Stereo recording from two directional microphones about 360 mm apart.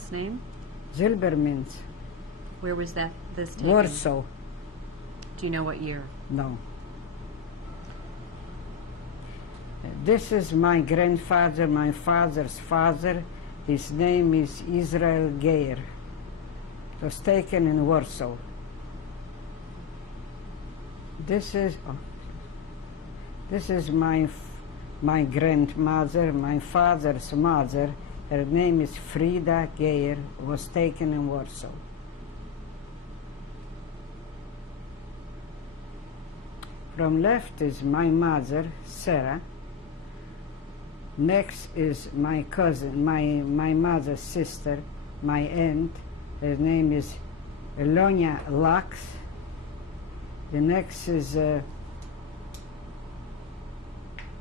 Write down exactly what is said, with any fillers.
name? Zilbermans. Where was that this taken? Warsaw. Do you know what year? No. This is my grandfather, my father's father. His name is Israel Geir. It was taken in Warsaw. This is oh, this is my my grandmother, my father's mother. Her name is Frida Geir. Was taken in Warsaw. From left is my mother, Sarah. Next is my cousin, my my mother's sister, my aunt. Her name is Elonia Lux. The next is uh,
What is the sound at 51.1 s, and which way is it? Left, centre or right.
Speech, left.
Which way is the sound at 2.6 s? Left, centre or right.
Right.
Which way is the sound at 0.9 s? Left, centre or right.
Left.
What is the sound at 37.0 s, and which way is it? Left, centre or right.
Speech, left.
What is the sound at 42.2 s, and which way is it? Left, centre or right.
Speech, left.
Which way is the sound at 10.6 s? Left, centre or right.
Left.